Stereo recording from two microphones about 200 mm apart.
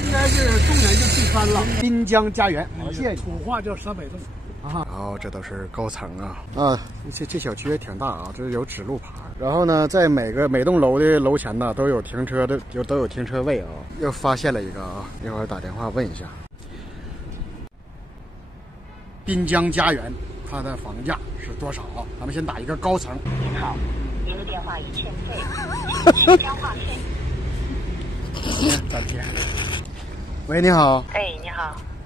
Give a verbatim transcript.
应该是中原就第三了。滨江家园，建土话叫山北洞。啊，然后这都是高层啊啊，这这小区也挺大啊，这有指路牌。然后呢，在每个每栋楼的楼前呢都有停车的，有都有停车位啊。又发现了一个啊，一会儿打电话问一下。滨江家园，它的房价是多少啊？咱们先打一个高层。您好，您的电话已欠费，请交话费。再见。喂，你好。哎，你好。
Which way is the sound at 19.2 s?
5° right (ahead or behind).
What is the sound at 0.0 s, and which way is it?
Speech, 55° right (ahead or behind).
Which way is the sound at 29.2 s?
25° left (ahead or behind).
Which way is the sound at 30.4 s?
15° left (ahead or behind).